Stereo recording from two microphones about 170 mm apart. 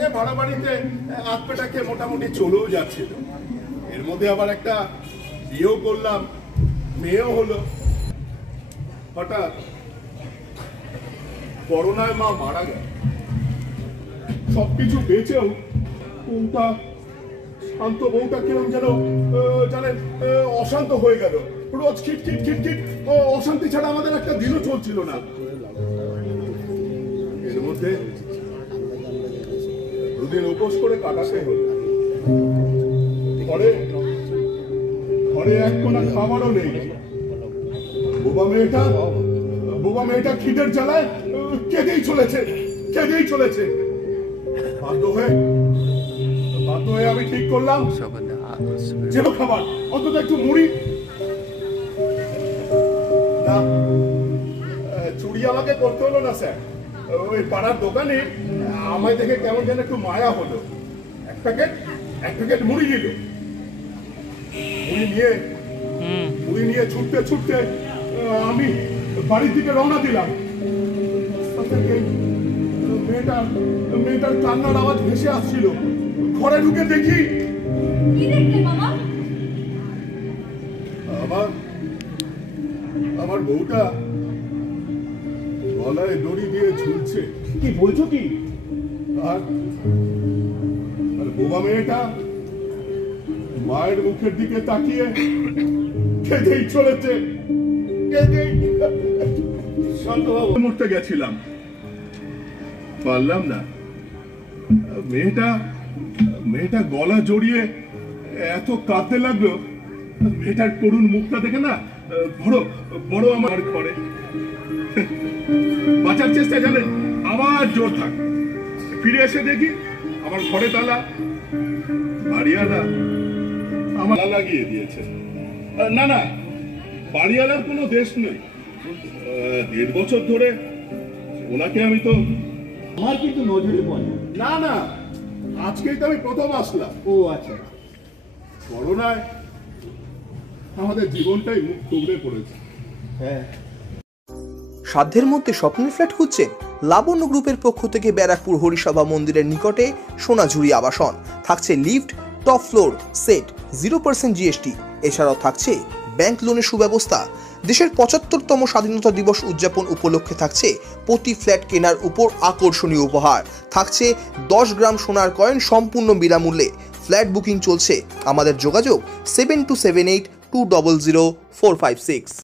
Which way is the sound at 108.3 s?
10° right (ahead or behind).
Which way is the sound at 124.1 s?
55° right (ahead or behind).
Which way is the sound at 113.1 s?
15° right (ahead or behind).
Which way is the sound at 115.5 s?
15° right (ahead or behind).